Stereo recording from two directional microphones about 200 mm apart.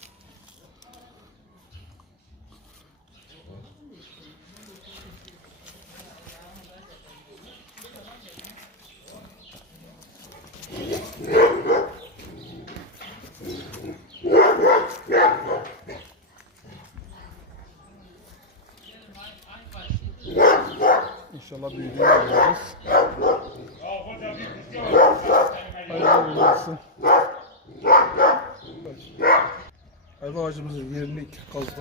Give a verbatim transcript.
İnşallah büyüdüğünü alacağız. Hayırlı olsun. Ayva ağacımızın yerini kazdık.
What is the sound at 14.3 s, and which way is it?
Dog, 50° left (ahead or behind).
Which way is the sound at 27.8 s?
45° left (ahead or behind).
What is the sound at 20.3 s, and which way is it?
Dog, 40° left (ahead or behind).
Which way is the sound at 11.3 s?
55° left (ahead or behind).